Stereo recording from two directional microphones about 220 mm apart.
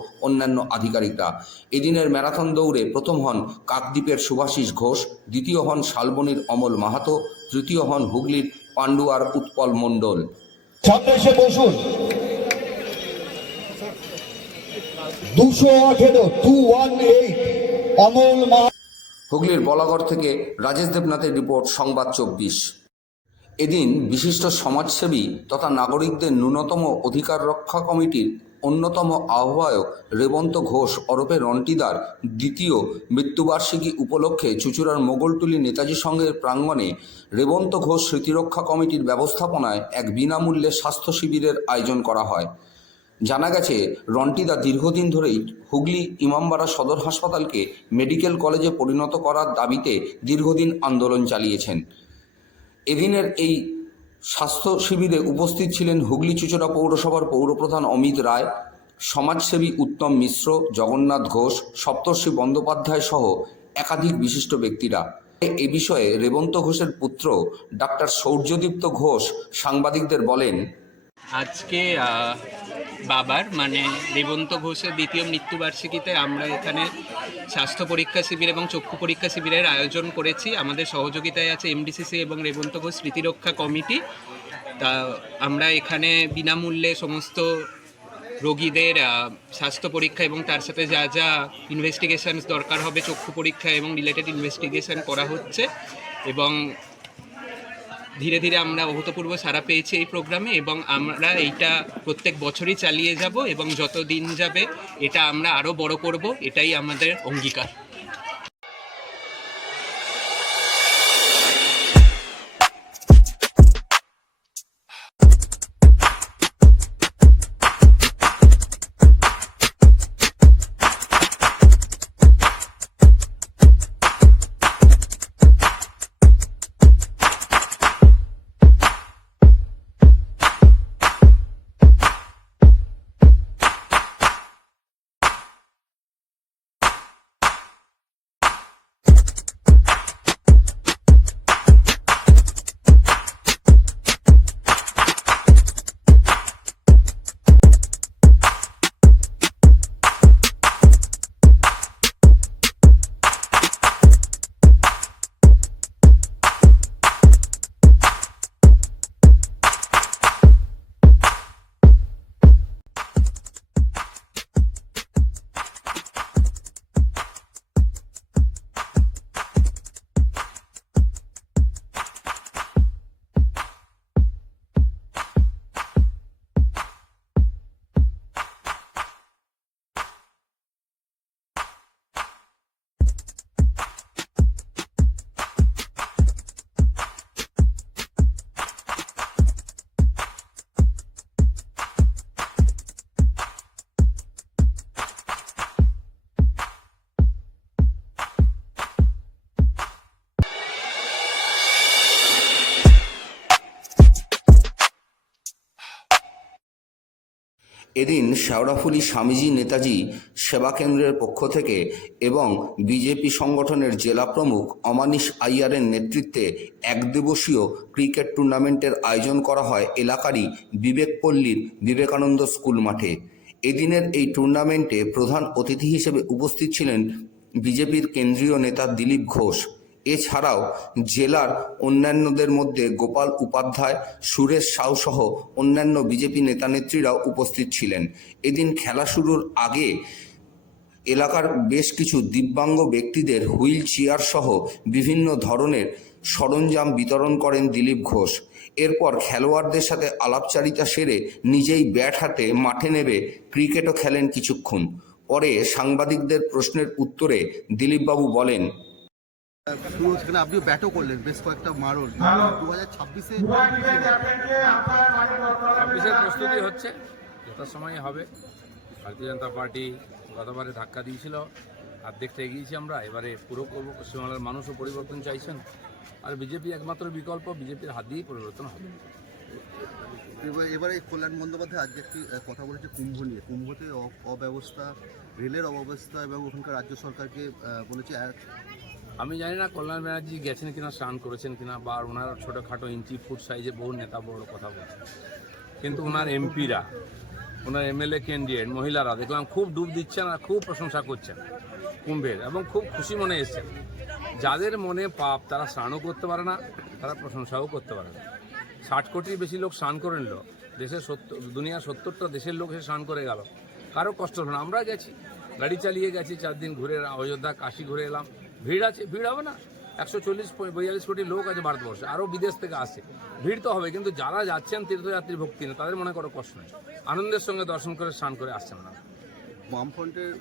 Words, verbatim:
অন্যান্য আধিকারিকরা। এদিনের ম্যারাথন দৌড়ে প্রথম হন কাকদ্বীপের শুভাশিস ঘোষ, দ্বিতীয় হন শালবনীর অমল মাহাতো, তৃতীয় হন হুগলির পান্ডুয়ার উৎপল মণ্ডল। দুশো আঠেরো two one eight Amal Mahato. হুগলির বলাগড় থেকে রাজেশ দেবনাথের রিপোর্ট, সংবাদ চব্বিশ। এদিন বিশিষ্ট সমাজসেবী তথা নাগরিকদের ন্যূনতম অধিকার রক্ষা কমিটির অন্যতম আহ্বায়ক রেবন্ত ঘোষ ওরফে রন্টিদার দ্বিতীয় মৃত্যুবার্ষিকী উপলক্ষে চুঁচুড়ার মোগলটুলি নেতাজি সংঘের প্রাঙ্গণে রেবন্ত ঘোষ স্মৃতিরক্ষা কমিটির ব্যবস্থাপনায় এক বিনামূল্যে স্বাস্থ্য শিবিরের আয়োজন করা হয়। জানা গেছে, রন্টিদা দীর্ঘদিন ধরেই হুগলি ইমামবাড়া সদর হাসপাতালকে মেডিকেল কলেজে পরিণত করার দাবিতে দীর্ঘদিন আন্দোলন চালিয়েছেন। এদিনের এই স্বাস্থ্য শিবিরে উপস্থিত ছিলেন হুগলি চুঁচুড়া পৌরসভার পৌরপ্রধান অমিত রায়, সমাজসেবী উত্তম মিশ্র, জগন্নাথ ঘোষ, সপ্তর্ষি বন্দ্যোপাধ্যায় সহ একাধিক বিশিষ্ট ব্যক্তিরা। এ বিষয়ে রেবন্ত ঘোষের পুত্র ডাক্তার সৌর্যদীপ্ত ঘোষ সাংবাদিকদের বলেন, আজকে বাবার মানে রেবন্ত ঘোষের দ্বিতীয় মৃত্যুবার্ষিকীতে আমরা এখানে স্বাস্থ্য পরীক্ষা শিবির এবং চক্ষু পরীক্ষা শিবিরের আয়োজন করেছি। আমাদের সহযোগিতায় আছে এমডিসিসি এবং রেবন্ত ঘোষ স্মৃতিরক্ষা কমিটি। তা আমরা এখানে বিনামূল্যে সমস্ত রোগীদের স্বাস্থ্য পরীক্ষা এবং তার সাথে যা যা ইনভেস্টিগেশনস দরকার হবে চক্ষু পরীক্ষা এবং রিলেটেড ইনভেস্টিগেশন করা হচ্ছে এবং ধীরে ধীরে আমরা অভূতপূর্ব সাড়া পেয়েছি এই প্রোগ্রামে এবং আমরা এইটা প্রত্যেক বছরই চালিয়ে যাব এবং যত দিন যাবে এটা আমরা আরও বড় করব, এটাই আমাদের অঙ্গীকার। এদিন শেওড়াফুলি স্বামীজি নেতাজি সেবা কেন্দ্রের পক্ষ থেকে এবং বিজেপি সংগঠনের জেলা প্রমুখ অমানিশ আইয়ারের নেতৃত্বে একদিবসীয় ক্রিকেট টুর্নামেন্টের আয়োজন করা হয় এলাকারই বিবেকপল্লীর বিবেকানন্দ স্কুল মাঠে। এদিনের এই টুর্নামেন্টে প্রধান অতিথি হিসেবে উপস্থিত ছিলেন বিজেপির কেন্দ্রীয় নেতা দিলীপ ঘোষ। এছাড়াও জেলার অন্যান্যদের মধ্যে গোপাল উপাধ্যায়, সুরেশ সাউ সহ অন্যান্য বিজেপি নেতানেত্রীরাও উপস্থিত ছিলেন। এদিন খেলা শুরুর আগে এলাকার বেশ কিছু দিব্যাঙ্গ ব্যক্তিদের হুইল চেয়ার সহ বিভিন্ন ধরনের সরঞ্জাম বিতরণ করেন দিলীপ ঘোষ। এরপর খেলোয়াড়দের সাথে আলাপচারিতা সেরে নিজেই ব্যাট হাতে মাঠে নেমে ক্রিকেটও খেলেন কিছুক্ষণ। পরে সাংবাদিকদের প্রশ্নের উত্তরে দিলীপবাবু বলেন, সেখানে আপনি ব্যাটও করলেন বেশ কয়েকটা মারল। দু হাজার ছাব্বিশে ছাব্বিশের প্রস্তুতি হচ্ছে, যথাসময়ে হবে। ভারতীয় জনতা পার্টি গতবারে ধাক্কা দিয়েছিল, অর্ধেকটা এগিয়েছি আমরা, এবারে পুরো করবো। পশ্চিমবাংলার মানুষও পরিবর্তন চাইছেন, আর বিজেপি একমাত্র বিকল্প, বিজেপির হাত দিয়েই পরিবর্তন হবে। এবারে কল্যাণ বন্দ্যোপাধ্যায় আজকে একটি কথা বলেছে কুম্ভ নিয়ে। কুম্ভতে অব্যবস্থা, রেলের অব্যবস্থা এবং ওখানকার রাজ্য সরকারকে বলেছে। আমি জানি না কল্যাণ ব্যানার্জি গেছেন কিনা, স্নান করেছেন কিনা, বা ওনার ছোটোখাটো ইঞ্চি ফুট সাইজে বহু নেতা বড় কথা বলছেন, কিন্তু ওনার এমপিরা, ওনার এমএলএ ক্যান্ডিডেট মহিলারা দেখলাম খুব ডুব দিচ্ছেন আর খুব প্রশংসা করছেন কুম্ভের, এবং খুব খুশি মনে এসছেন। যাদের মনে পাপ তারা স্নানও করতে পারে না, তারা প্রশংসাও করতে পারে না। ষাট কোটির বেশি লোক স্নান করে নিল, দেশের সত্তর দুনিয়ার সত্তরটা দেশের লোক এসে স্নান করে গেল, কারো কষ্ট হলো না। আমরা গেছি, গাড়ি চালিয়ে গেছি, চার দিন ঘুরে অযোধ্যা কাশী ঘুরে এলাম। ভিড় আছে, ভিড় হবে না? একশো চল্লিশ বিয়াল্লিশ কোটি লোক আছে ভারতবর্ষে, আরও বিদেশ থেকে আসে, ভিড় তো হবে। কিন্তু যারা যাচ্ছেন তীর্থযাত্রী ভক্তি না, তাদের মনে করো কষ্ট নেই, আনন্দের সঙ্গে দর্শন করে স্নান করে আসছেন না। বামফ্রন্টের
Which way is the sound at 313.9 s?
20° left (ahead or behind).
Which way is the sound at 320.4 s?
20° left (ahead or behind).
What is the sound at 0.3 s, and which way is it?
A man's voice, 25° left (ahead or behind).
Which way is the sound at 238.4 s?
40° left (ahead or behind).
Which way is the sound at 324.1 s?
20° left (ahead or behind).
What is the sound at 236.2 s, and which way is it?
A man's voice, 40° left (ahead or behind).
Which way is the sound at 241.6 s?
40° left (ahead or behind).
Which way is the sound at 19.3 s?
25° left (ahead or behind).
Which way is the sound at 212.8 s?
35° left (ahead or behind).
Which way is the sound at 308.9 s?
20° left (ahead or behind).